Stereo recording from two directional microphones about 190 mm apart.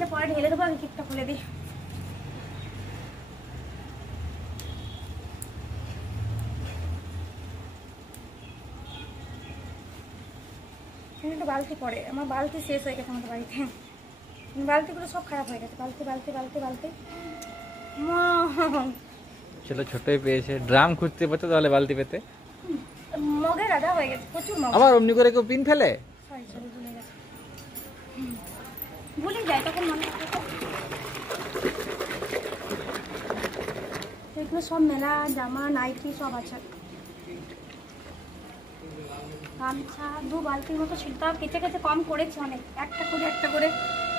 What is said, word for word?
পরে ঢেলে দেবো, আমি কেকটা খুলে দিই। একটা বালতি পড়ে, আমার বালতি শেষ হয়ে গেছে আমাদের বাড়িতে, বালতিগুলো সব খারাপ হয়ে গেছে। বালতি বালতি বালতি বালতি চলো ছোটই পেয়েছে, ড্রাম খুঁজতে পারছো তাহলে বালতি পেতে। মগে রাজা হয়ে গেছে প্রচুর মগ। আবার অমনি করে কেউ পিন ফেলে? সরি সরি ভুলে গেছে, ভুলে যায় তখন মনে থাকে। এগুলো সব মেলা জামা নাইটি সব আছে, গামছা দু বালতির মতো ছিল, তাও কেচে কেচে কম করেছি অনেক, একটা করে একটা করে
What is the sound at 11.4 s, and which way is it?
Speech, 5° left (ahead or behind).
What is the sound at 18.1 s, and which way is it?
Speech, 10° left (ahead or behind).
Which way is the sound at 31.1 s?
5° left (ahead or behind).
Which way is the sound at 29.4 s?
5° left (ahead or behind).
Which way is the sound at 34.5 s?
20° left (ahead or behind).